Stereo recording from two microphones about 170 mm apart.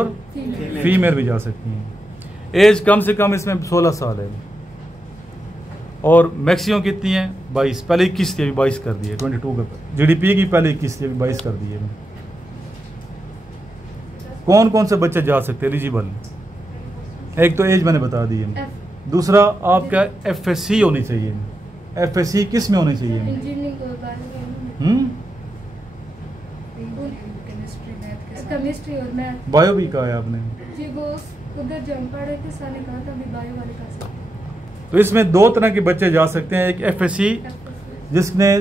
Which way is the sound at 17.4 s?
15° right (ahead or behind).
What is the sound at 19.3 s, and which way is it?
Speech, 15° right (ahead or behind).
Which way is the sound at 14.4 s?
20° right (ahead or behind).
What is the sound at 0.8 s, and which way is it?
A man's voice, 10° right (ahead or behind).